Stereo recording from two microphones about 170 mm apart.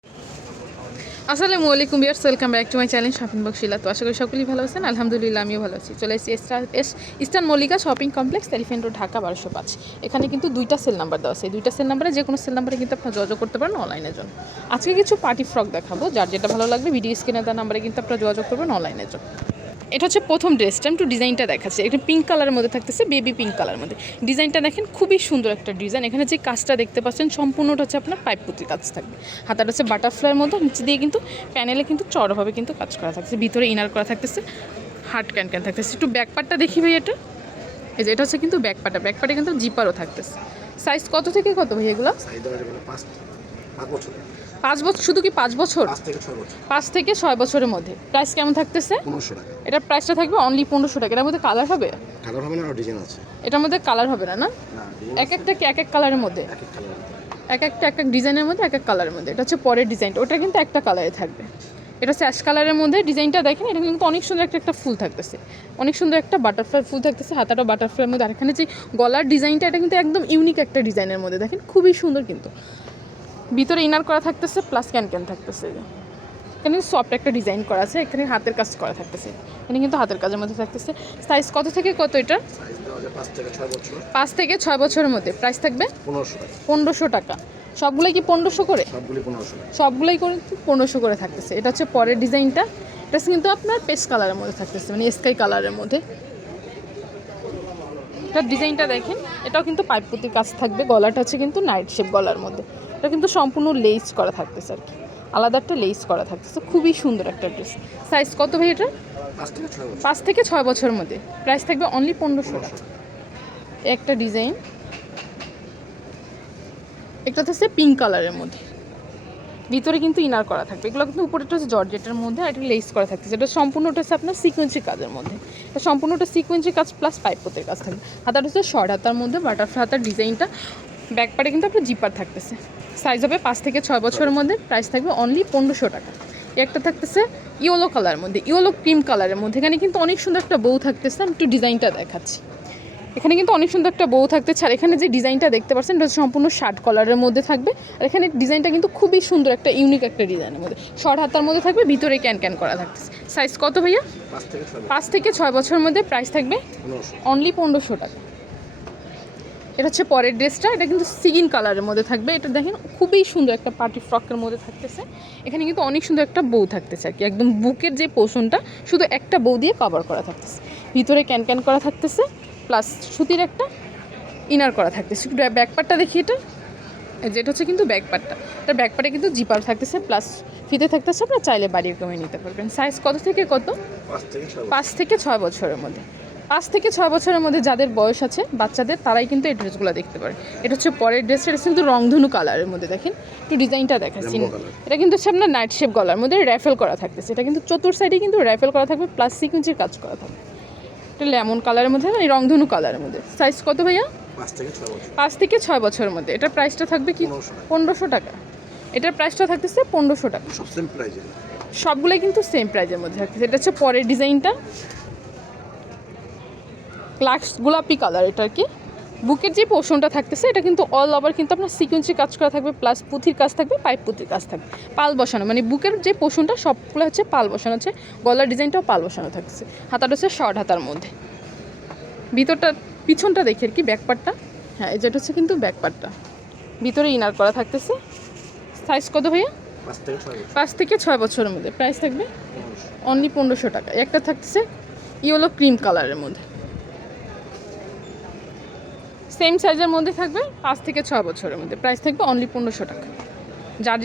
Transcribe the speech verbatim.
আসসালামু আলাইকুম viewers, welcome back to my channel shopping box শিলা। তো আশা করি সকলেই ভালো আছেন। আলহামদুলিল্লাহ আমিও ভালো আছি। চলে এসেছি eastern Mallika shopping complex, elephant road, Dhaka বারোশো পাঁচ। এখানে কিন্তু দুইটা সেল নাম্বার দেওয়া আছে। দুইটা সেল নাম্বারে যে কোনো সেল নাম্বারে কিন্তু আপনারা যোগাযোগ করতে পারেন অনলাইনের জন্য। আজকে কিছু পার্টি ফ্রক দেখাবো, যার যেটা ভালো লাগবে ভিডিও স্ক্রিনে দেওয়া নাম্বারে কিন্তু আপনারা যোগাযোগ করবেন অনলাইনের জন্য। এটা হচ্ছে প্রথম ড্রেসটা, একটু ডিজাইনটা দেখাচ্ছে। একটা পিঙ্ক কালারের মধ্যে থাকতেছে, বেবি পিঙ্ক কালারের মধ্যে। ডিজাইনটা দেখেন, খুবই সুন্দর একটা ডিজাইন। এখানে যে কাজটা দেখতে পাচ্ছেন সম্পূর্ণটা হচ্ছে আপনার পাইপ পুঁতির কাজ থাকবে। হাতাটা হচ্ছে বাটারফ্লাইয়ের মধ্যে, নিচে দিয়ে কিন্তু প্যানেলে কিন্তু চড়াভাবে কিন্তু কাজ করা থাকছে। ভিতরে ইনার করা থাকতেছে, হার্ড ক্যান ক্যান থাকতেছে। একটু ব্যাক পার্টটা দেখি ভাই, এটা এই যে এটা হচ্ছে কিন্তু ব্যাক পার্টটা। ব্যাক পার্টে কিন্তু জিপারও থাকতেছে। সাইজ কত থেকে কত ভাই এগুলো? পাঁচ বছর, শুধু কি পাঁচ বছর? পাঁচ থেকে ছয় বছরের মধ্যে। প্রাইস কেমন থাকতেছে? পনেরোশো টাকা। এটার প্রাইসটা থাকবে অনলি পনেরোশো টাকা। এটার মধ্যে কালার হবে? কালার হবে না, আর ডিজাইন আছে। এটার মধ্যে কালার হবে না? না, এক একটা কি এক এক কালারের মধ্যে, এক একটা এক এক ডিজাইনের মধ্যে, এক এক কালারের মধ্যে। এটা হচ্ছে পরের ডিজাইনটা, ওটা কিন্তু একটা কালারে থাকবে। এটা হচ্ছে অ্যাশ কালারের মধ্যে। ডিজাইনটা দেখেন, এটা কিন্তু অনেক সুন্দর একটা একটা ফুল থাকতেছে, অনেক সুন্দর একটা বাটারফ্লাই ফুল থাকতেছে। হাতাটা বাটারফ্লাইয়ের মধ্যে। আর এখানে যে গলার ডিজাইনটা, এটা কিন্তু একদম ইউনিক একটা ডিজাইনের মধ্যে। দেখেন খুবই সুন্দর, কিন্তু ভিতরে ইনার করা থাকতেছে, প্লাস ক্যান ক্যান থাকতেছে। এখানে সফট একটা ডিজাইন করা আছে, এখানে হাতের কাজ করা থাকতেছে। এখানে কিন্তু হাতের কাজের মধ্যে থাকতেছে। সাইজ কত থেকে কত এটা? পাঁচ থেকে ছয় বছরের মধ্যে। প্রাইস থাকবে পনেরোশো টাকা। সবগুলোই কি পনেরোশো করে? সবগুলোই করে পনেরোশো করে থাকতেছে। এটা হচ্ছে পরের ডিজাইনটা। এটা কিন্তু আপনার পেস্ট কালারের মধ্যে থাকতেছে, মানে স্কাই কালারের মধ্যে। এটার ডিজাইনটা দেখেন, এটাও কিন্তু পাইপ পুঁতির কাজ থাকবে। গলাটা হচ্ছে কিন্তু নাইট শেপ গলার মধ্যে। এটা কিন্তু সম্পূর্ণ লেস করা থাকতেছে, আর কি আলাদা একটা লেস করা থাকতেছে। খুবই সুন্দর একটা ড্রেস। সাইজ কত ভাই এটা? পাঁচ থেকে ছয় বছরের মধ্যে। প্রাইস থাকবে অনলি পনেরোশো টাকা। একটা ডিজাইন, একটা হচ্ছে পিঙ্ক কালারের মধ্যে। ভিতরে কিন্তু ইনার করা থাকবে। এগুলো কিন্তু উপরেটা হচ্ছে জর্জেটের মধ্যে, আর একটা লেস করা থাকতেছে। এটা সম্পূর্ণটা হচ্ছে আপনার সিকোয়েন্সি কাজের মধ্যে। এটা সম্পূর্ণটা সিকোয়েন্সি কাজ প্লাস পাইপ পুঁতির কাজ থাকবে। হাতাটা হচ্ছে শর্ট হাতার মধ্যে, বাটারফ্লাই হাতার ডিজাইনটা। ব্যাক পার্টে কিন্তু আপনার জিপার থাকতেছে। সাইজ হবে পাঁচ থেকে ছয় বছরের মধ্যে। প্রাইস থাকবে অনলি পনেরোশো টাকা। একটা থাকতেছে ইয়েলো কালারের মধ্যে, ইয়েলো ক্রিম কালারের মধ্যে। এখানে কিন্তু অনেক সুন্দর একটা বউ থাকতেছে। আমি একটু ডিজাইনটা দেখাচ্ছি। এখানে কিন্তু অনেক সুন্দর একটা বউ থাকতেছে। আর এখানে যে ডিজাইনটা দেখতে পাচ্ছেন, এটা সম্পূর্ণ শার্ট কলারের মধ্যে থাকবে। আর এখানে ডিজাইনটা কিন্তু খুবই সুন্দর একটা ইউনিক একটা ডিজাইনের মধ্যে। শর্ট হাতার মধ্যে থাকবে, ভিতরে ক্যান ক্যান করা থাকতেছে। সাইজ কত ভাইয়া? পাঁচ থেকে ছয় বছরের মধ্যে। প্রাইস থাকবে অনলি পনেরোশো টাকা। এটা হচ্ছে পরের ড্রেসটা। এটা কিন্তু সিগিন কালারের মধ্যে থাকবে। এটা দেখেন খুবই সুন্দর একটা পার্টি ফ্রকের মধ্যে থাকতেছে। এখানে কিন্তু অনেক সুন্দর একটা বউ থাকতেছে, আর কি একদম বুকের যে পোর্শনটা শুধু একটা বউ দিয়ে কভার করা থাকতেছে। ভিতরে ক্যান ক্যান করা থাকতেছে, প্লাস সুতির একটা ইনার করা থাকতেছে। ব্যাক পার্টটা দেখি, এটা যেটা হচ্ছে কিন্তু ব্যাক পার্টটা। এটা ব্যাক পার্টে কিন্তু জিপার থাকতেছে, প্লাস ফিতে থাকতেছে। আপনারা চাইলে বাড়িয়ে কমিয়ে নিতে পারবেন। সাইজ কত থেকে কত? পাঁচ থেকে ছয় বছরের মধ্যে। পাঁচ থেকে ছয় বছরের মধ্যে যাদের বয়স আছে বাচ্চাদের, তারাই কিন্তু এই ড্রেসগুলো দেখতে পারে। এটা হচ্ছে পরের ড্রেসটা। এটা কিন্তু রংধনু কালারের মধ্যে। দেখেন একটু ডিজাইনটা দেখাচ্ছি। এটা কিন্তু হচ্ছে আপনার নাইট শেপ গলার মধ্যে র্যাফেল করা থাকতেছে। এটা কিন্তু চতুর সাইডে কিন্তু র্যাফেল করা থাকবে, প্লাস সিকুয়েন্সের কাজ করা থাকবে। এটা লেমন কালারের মধ্যে, মানে রংধনু কালারের মধ্যে। সাইজ কত ভাইয়া? পাঁচ থেকে ছয় বছরের মধ্যে। এটার প্রাইসটা থাকবে কি? পনেরোশো টাকা। এটার প্রাইসটা থাকতেছে পনেরোশো টাকা। সবগুলোই কিন্তু সেম প্রাইজের মধ্যে থাকতেছে। এটা হচ্ছে পরের ডিজাইনটা, লাক্স গোলাপি কালার। এটা আর কি বুকের যে পোর্শনটা থাকতেছে, এটা কিন্তু অল ওভার কিন্তু আপনার সিকোয়েন্সি কাজ করা থাকবে, প্লাস পুঁথির কাজ থাকবে, পাইপ পুঁথির কাজ থাকবে, পাল বসানো, মানে বুকের যে পোর্শনটা সবগুলো হচ্ছে পাল বসানো হচ্ছে। গলার ডিজাইনটাও পাল বসানো থাকছে। হাতাটা হচ্ছে শর্ট হাতার মধ্যে। ভিতরটা পিছনটা দেখি আর কি, ব্যাক পার্টটা। হ্যাঁ, যেটা হচ্ছে কিন্তু ব্যাক পার্টটা। ভিতরে ইনার করা থাকতেছে। সাইজ কত ভাইয়া? পাঁচ থেকে ছয় বছরের মধ্যে। প্রাইস থাকবে অনলি পনেরোশো টাকা। একটা থাকতেছে ইয়েলো ক্রিম কালারের মধ্যে, সেম সাইজের মধ্যে থাকবে, পাঁচ থেকে ছয় বছরের মধ্যে। প্রাইস থাকবে অনলি পনেরোশো টাকা। যার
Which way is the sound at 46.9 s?
5° left (ahead or behind).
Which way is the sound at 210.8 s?
5° left (ahead or behind).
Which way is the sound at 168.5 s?
5° left (ahead or behind).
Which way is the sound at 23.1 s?
15° left (ahead or behind).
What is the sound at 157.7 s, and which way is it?
A woman's voice, 30° left (ahead or behind).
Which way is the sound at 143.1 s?
10° left (ahead or behind).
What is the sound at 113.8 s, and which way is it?
A woman's voice, 15° left (ahead or behind).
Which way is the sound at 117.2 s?
15° left (ahead or behind).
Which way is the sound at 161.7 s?
15° left (ahead or behind).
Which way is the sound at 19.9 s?
Centre (ahead or behind).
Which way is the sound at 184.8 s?
10° left (ahead or behind).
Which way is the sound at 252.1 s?
25° left (ahead or behind).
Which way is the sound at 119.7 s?
5° left (ahead or behind).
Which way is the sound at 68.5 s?
10° left (ahead or behind).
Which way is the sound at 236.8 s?
5° left (ahead or behind).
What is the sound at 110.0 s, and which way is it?
A woman's voice, 10° left (ahead or behind).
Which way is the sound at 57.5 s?
15° left (ahead or behind).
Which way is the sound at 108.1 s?
10° left (ahead or behind).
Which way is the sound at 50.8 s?
15° left (ahead or behind).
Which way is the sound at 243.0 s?
25° left (ahead or behind).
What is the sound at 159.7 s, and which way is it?
Speech, 20° left (ahead or behind).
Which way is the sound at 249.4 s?
5° left (ahead or behind).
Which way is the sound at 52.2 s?
5° left (ahead or behind).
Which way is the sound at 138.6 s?
10° left (ahead or behind).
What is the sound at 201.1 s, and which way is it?
A woman's voice, 5° left (ahead or behind).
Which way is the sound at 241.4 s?
30° left (ahead or behind).